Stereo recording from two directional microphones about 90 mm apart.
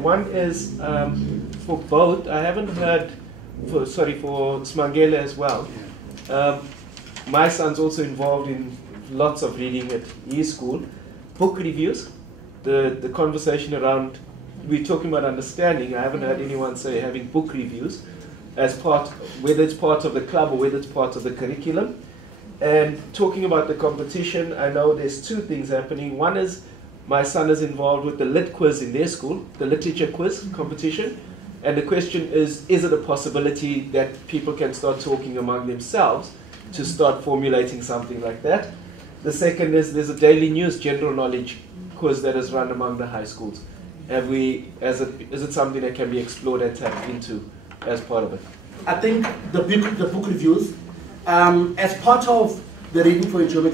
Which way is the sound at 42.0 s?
90° right.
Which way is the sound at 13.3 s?
90° right.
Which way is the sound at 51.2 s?
35° right (ahead or behind).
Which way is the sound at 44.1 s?
90° right.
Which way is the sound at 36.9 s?
90° right.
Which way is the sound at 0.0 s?
90° right.